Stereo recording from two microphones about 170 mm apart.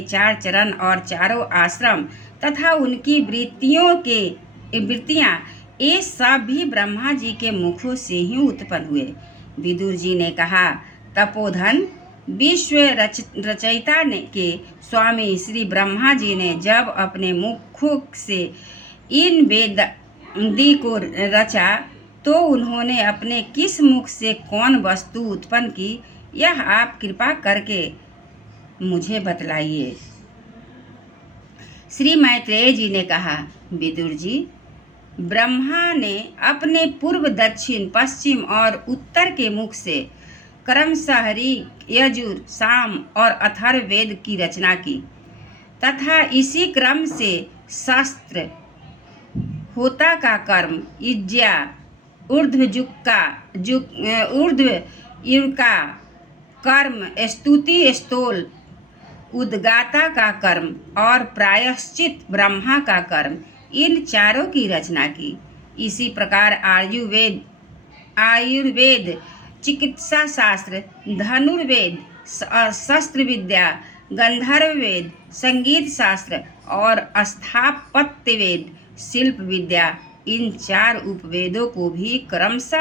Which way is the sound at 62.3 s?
15° left (ahead or behind).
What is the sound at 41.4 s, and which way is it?
Speech, 15° left (ahead or behind).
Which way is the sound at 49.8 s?
15° left (ahead or behind).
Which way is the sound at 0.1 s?
15° left (ahead or behind).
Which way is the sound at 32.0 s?
15° left (ahead or behind).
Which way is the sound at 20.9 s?
15° left (ahead or behind).